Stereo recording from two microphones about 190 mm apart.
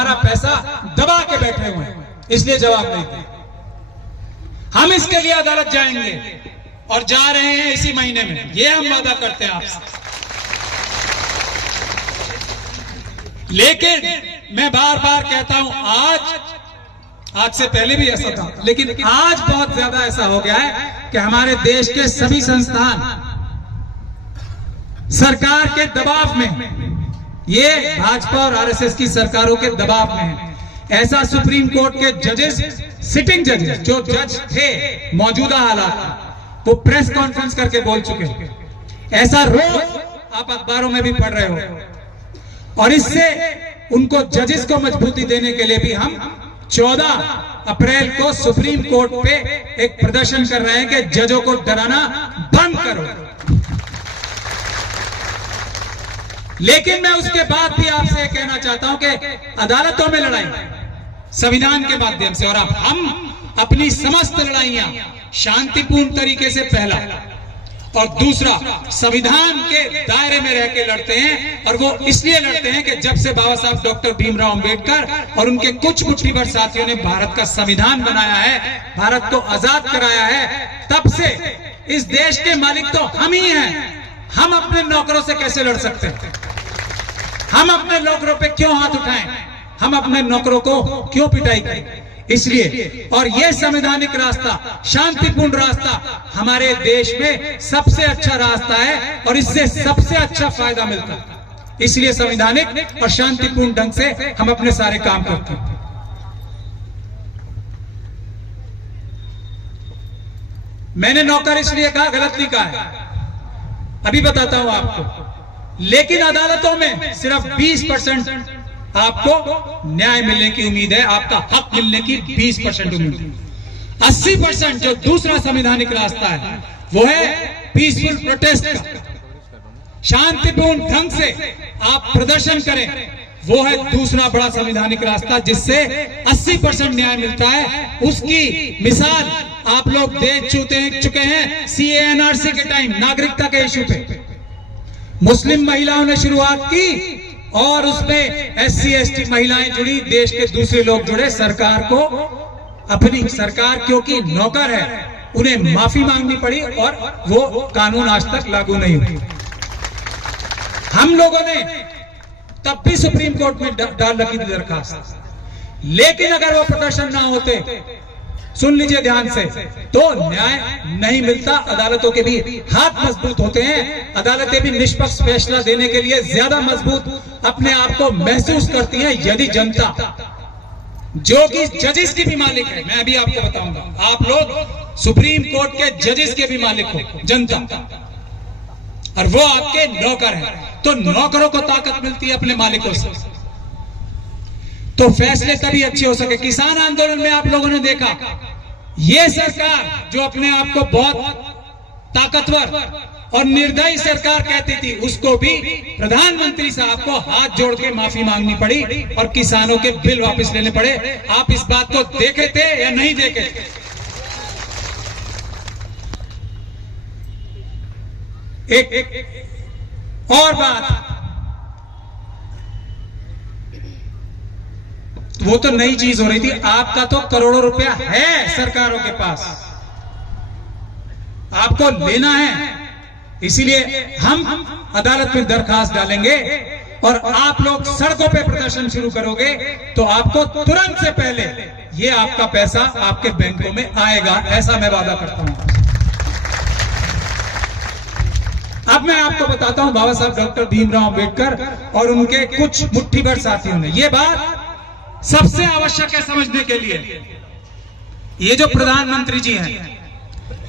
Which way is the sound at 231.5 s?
60° left (ahead or behind).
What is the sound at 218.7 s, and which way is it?
A man's voice, 60° left (ahead or behind).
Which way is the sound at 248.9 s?
60° left (ahead or behind).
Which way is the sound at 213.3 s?
60° left (ahead or behind).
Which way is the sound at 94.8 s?
60° left (ahead or behind).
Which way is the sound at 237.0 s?
60° left (ahead or behind).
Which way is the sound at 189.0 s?
60° left (ahead or behind).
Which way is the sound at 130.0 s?
65° left (ahead or behind).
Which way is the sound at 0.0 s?
60° left (ahead or behind).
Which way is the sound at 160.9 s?
60° left (ahead or behind).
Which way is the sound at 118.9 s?
60° left (ahead or behind).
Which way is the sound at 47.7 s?
60° left (ahead or behind).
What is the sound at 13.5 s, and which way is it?
A man's voice, 65° left (ahead or behind).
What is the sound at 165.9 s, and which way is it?
A man's voice, 60° left (ahead or behind).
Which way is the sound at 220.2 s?
60° left (ahead or behind).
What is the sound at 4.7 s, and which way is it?
A man's voice, 60° left (ahead or behind).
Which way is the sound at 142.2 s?
70° left (ahead or behind).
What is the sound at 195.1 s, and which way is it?
A man's voice, 55° left (ahead or behind).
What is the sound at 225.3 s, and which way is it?
A man's voice, 60° left (ahead or behind).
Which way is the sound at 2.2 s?
60° left (ahead or behind).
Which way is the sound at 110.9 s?
60° left (ahead or behind).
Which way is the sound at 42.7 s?
60° left (ahead or behind).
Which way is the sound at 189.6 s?
60° left (ahead or behind).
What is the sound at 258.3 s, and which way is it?
A man's voice, 30° left (ahead or behind).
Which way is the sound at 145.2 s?
60° left (ahead or behind).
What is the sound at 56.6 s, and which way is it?
A man's voice, 60° left (ahead or behind).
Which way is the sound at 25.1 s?
60° left (ahead or behind).